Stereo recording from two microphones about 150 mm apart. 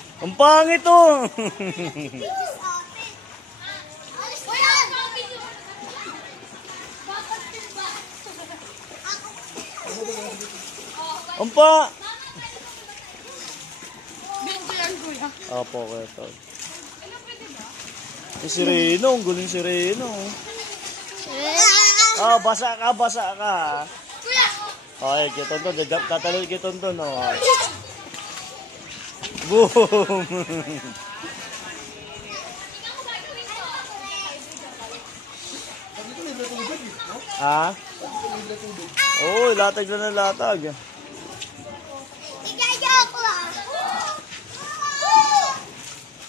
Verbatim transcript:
Ang pangit oh. Ang pa. Opo, kaya ito. Si Reno, ang guling si Reno. Ah, basa ka, basa ka. Okay, kitonton, tataloy kitonton, oh. Boom! Ha? Oo, oh, latag na ng latag.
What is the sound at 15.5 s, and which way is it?
A man's voice, 5° left (ahead or behind).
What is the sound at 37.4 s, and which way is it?
Speech, 25° left (ahead or behind).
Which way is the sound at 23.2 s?
15° left (ahead or behind).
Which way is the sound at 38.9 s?
20° left (ahead or behind).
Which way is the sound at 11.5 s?
30° left (ahead or behind).